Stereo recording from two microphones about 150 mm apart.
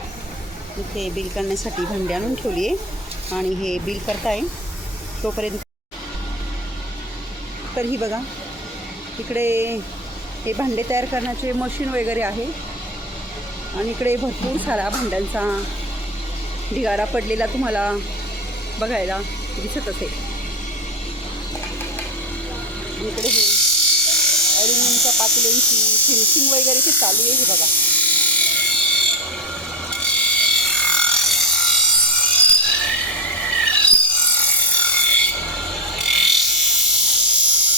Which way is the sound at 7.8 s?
15° right (ahead or behind).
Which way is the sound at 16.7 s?
5° right (ahead or behind).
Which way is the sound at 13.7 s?
15° right (ahead or behind).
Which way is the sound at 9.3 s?
15° right (ahead or behind).